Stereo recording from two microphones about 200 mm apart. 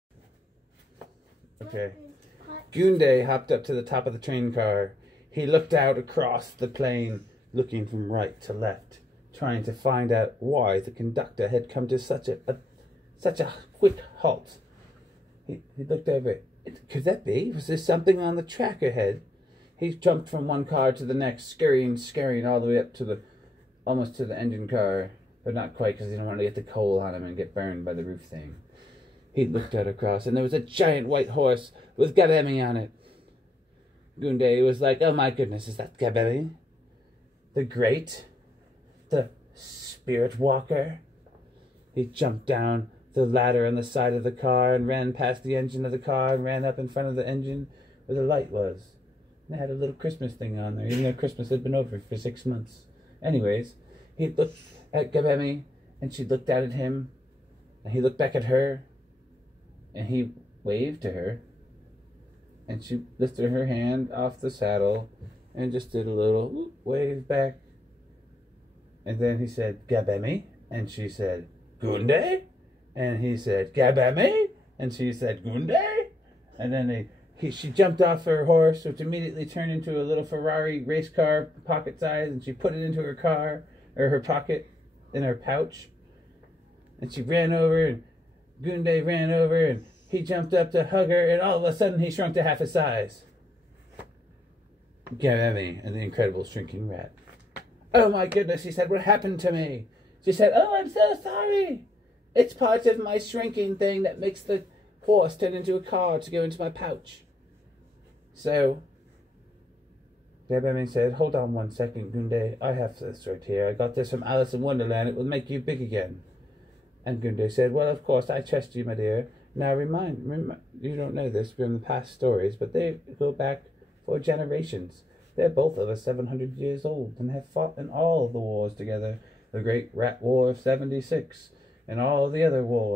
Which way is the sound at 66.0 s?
55° right (ahead or behind).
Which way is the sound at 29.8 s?
55° right (ahead or behind).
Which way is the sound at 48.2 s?
55° right (ahead or behind).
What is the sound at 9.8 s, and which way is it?
Speech, 60° right (ahead or behind).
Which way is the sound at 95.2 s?
60° right (ahead or behind).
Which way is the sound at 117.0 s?
20° right (ahead or behind).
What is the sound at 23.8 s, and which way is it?
Speech, 55° right (ahead or behind).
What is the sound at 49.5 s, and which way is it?
Speech, 20° right (ahead or behind).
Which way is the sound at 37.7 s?
20° right (ahead or behind).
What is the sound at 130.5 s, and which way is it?
Speech, 20° right (ahead or behind).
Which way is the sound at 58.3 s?
20° right (ahead or behind).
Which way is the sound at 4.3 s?
60° right (ahead or behind).